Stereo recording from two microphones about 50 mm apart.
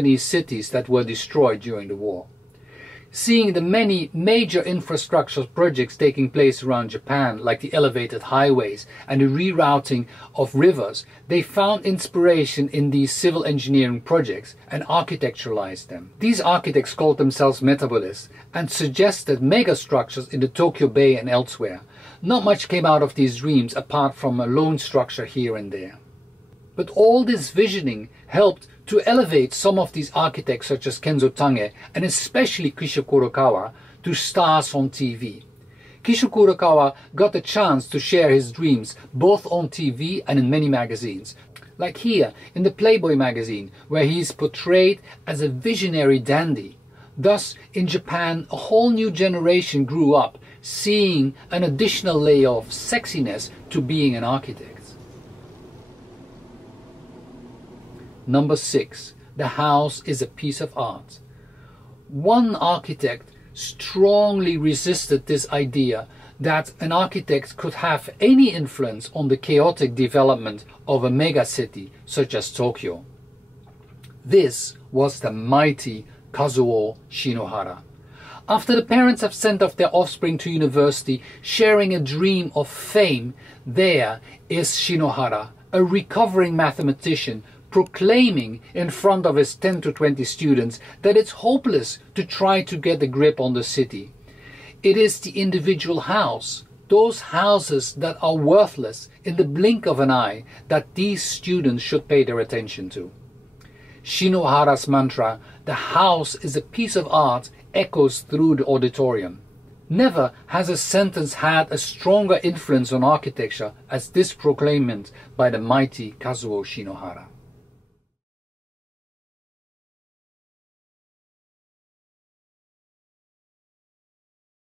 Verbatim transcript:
Japanese cities that were destroyed during the war. Seeing the many major infrastructure projects taking place around Japan, like the elevated highways and the rerouting of rivers, they found inspiration in these civil engineering projects and architecturalized them. These architects called themselves metabolists and suggested megastructures in the Tokyo Bay and elsewhere. Not much came out of these dreams apart from a lone structure here and there. But all this visioning helped to elevate some of these architects such as Kenzo Tange and especially Kisho Kurokawa to stars on T V. Kisho Kurokawa got the chance to share his dreams both on T V and in many magazines. Like here in the Playboy magazine, where he is portrayed as a visionary dandy. Thus, in Japan, a whole new generation grew up seeing an additional layer of sexiness to being an architect. Number six, the house is a piece of art. One architect strongly resisted this idea that an architect could have any influence on the chaotic development of a megacity such as Tokyo. This was the mighty Kazuo Shinohara. After the parents have sent off their offspring to university, sharing a dream of fame, there is Shinohara, a recovering mathematician, proclaiming in front of his ten to twenty students that it's hopeless to try to get a grip on the city. It is the individual house, those houses that are worthless in the blink of an eye, that these students should pay their attention to. Shinohara's mantra, "The house is a piece of art," echoes through the auditorium. Never has a sentence had a stronger influence on architecture as this proclaimment by the mighty Kazuo Shinohara.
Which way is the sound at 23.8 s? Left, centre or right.
Centre.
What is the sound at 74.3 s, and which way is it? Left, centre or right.
Speech, centre.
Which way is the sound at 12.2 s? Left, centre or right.
Centre.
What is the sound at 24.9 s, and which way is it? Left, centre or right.
Speech, centre.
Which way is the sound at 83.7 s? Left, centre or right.
Centre.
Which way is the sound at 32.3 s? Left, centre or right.
Centre.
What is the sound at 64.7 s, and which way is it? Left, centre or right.
Speech, centre.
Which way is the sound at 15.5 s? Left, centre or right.
Centre.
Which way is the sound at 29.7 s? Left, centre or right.
Left.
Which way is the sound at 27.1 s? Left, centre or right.
Centre.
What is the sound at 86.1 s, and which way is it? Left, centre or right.
Speech, centre.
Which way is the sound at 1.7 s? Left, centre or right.
Centre.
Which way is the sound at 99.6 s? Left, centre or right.
Centre.